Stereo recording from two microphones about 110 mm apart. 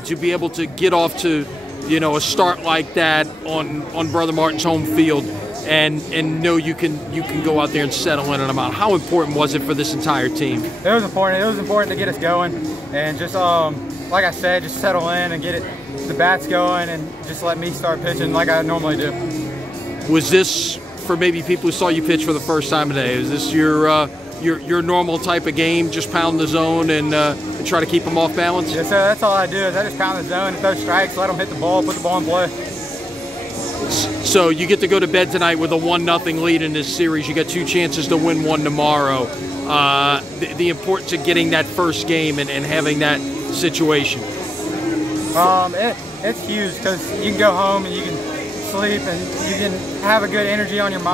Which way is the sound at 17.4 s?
20° right (ahead or behind).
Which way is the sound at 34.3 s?
5° right (ahead or behind).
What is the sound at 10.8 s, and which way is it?
Speech, 20° right (ahead or behind).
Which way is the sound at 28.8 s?
15° right (ahead or behind).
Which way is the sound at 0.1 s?
Centre (ahead or behind).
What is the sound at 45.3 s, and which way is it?
Speech, 25° right (ahead or behind).